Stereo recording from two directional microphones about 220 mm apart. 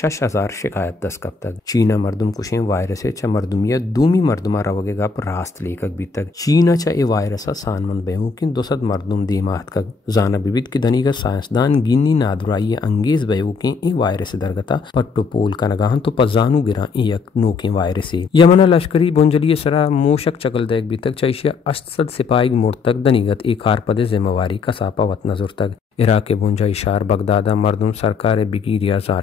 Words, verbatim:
शश हजार शिकायत दस्कब तक चीना मर्दुम कुशें वायरस चा मर्दुमिया दूमी मर्दुमा रवगे गप रास्त लेकक बीतक चीना चा ए वायरस सानमन बेहू किन दोसद मर्दुम दीमाहत कक जाना बिबित की दनीगा साइंसदान गिन्नी नादुराई अंगेज बेहू के ए वायरस दरगता पट्टो पोल कनगाहन तो पजानु गिरा एक नोके वायरस यमना लश्करी बोंजलिय सरा मोशक चकल देख बीतक चैशिया अशसद सिपाही मोर्तक दनीगत ए कारपदे जिम्मेवारी का सापा वत नजर तक इराक बोंजा इशार बगदादा मर्दुम सरकार बिगी रियाजार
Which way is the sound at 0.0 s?
15° left (ahead or behind).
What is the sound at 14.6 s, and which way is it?
Speech, 20° left (ahead or behind).